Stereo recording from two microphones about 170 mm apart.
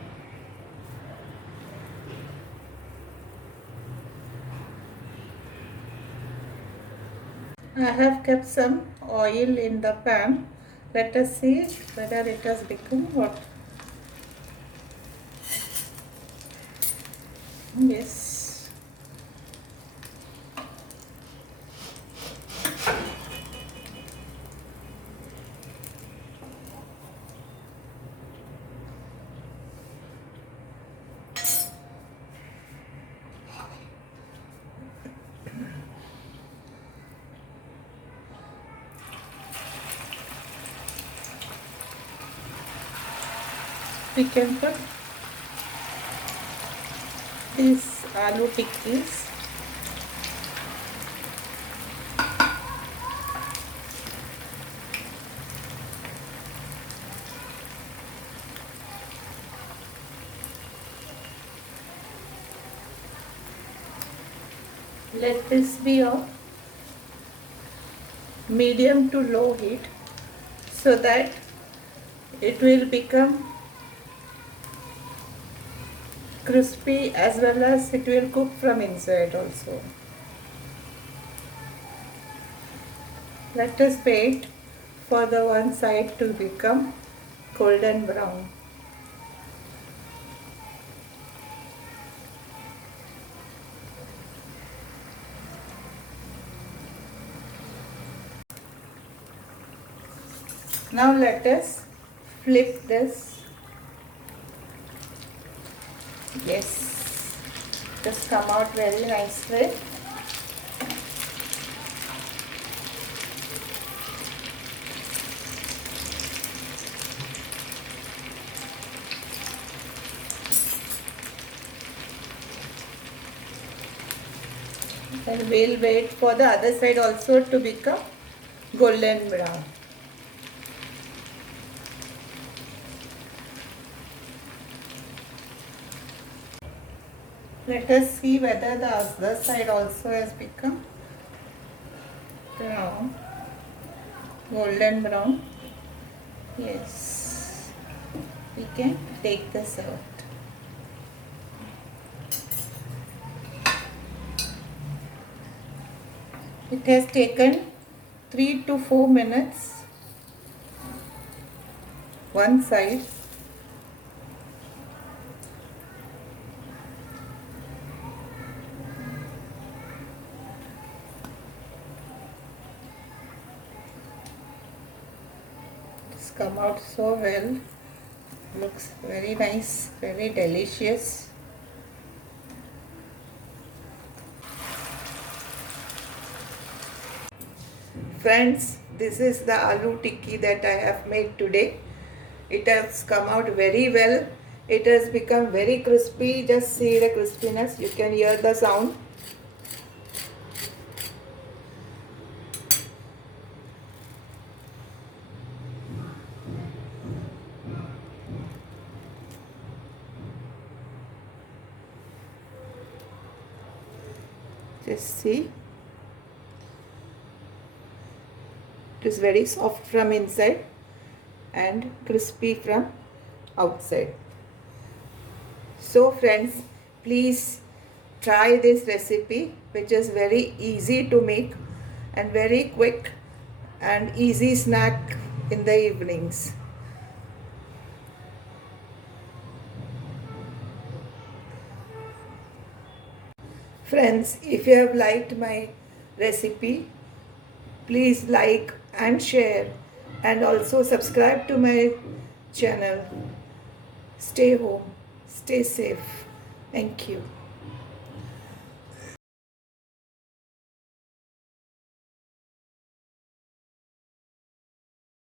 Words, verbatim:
I have kept some oil in the pan. Let us see whether it has become hot. Yes. We can put these aloo tikkis. Let this be a medium to low heat so that it will become crispy as well as it will cook from inside also. Let us wait for the one side to become golden brown. Now let us flip this. Yes, just come out very nicely. And we'll wait for the other side also to become golden brown. Let us see whether the other side also has become brown, golden brown. Yes, we can take this out. It has taken three to four minutes one side. It's come out so well. Looks very nice, very delicious. Friends, this is the aloo tikki that I have made today. It has come out very well. It has become very crispy. Just see the crispiness. You can hear the sound. Just see. It is very soft from inside and crispy from outside. So friends, please try this recipe, which is very easy to make and very quick and easy snack in the evenings. Friends, if you have liked my recipe, please like and share and also subscribe to my channel. Stay home, stay safe. Thank you.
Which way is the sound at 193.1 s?
70° right (ahead or behind).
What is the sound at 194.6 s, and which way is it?
A woman's voice, 65° right (ahead or behind).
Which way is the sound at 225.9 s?
70° right (ahead or behind).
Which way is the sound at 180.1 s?
55° right (ahead or behind).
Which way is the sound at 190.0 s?
75° right (ahead or behind).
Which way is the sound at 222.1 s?
60° right (ahead or behind).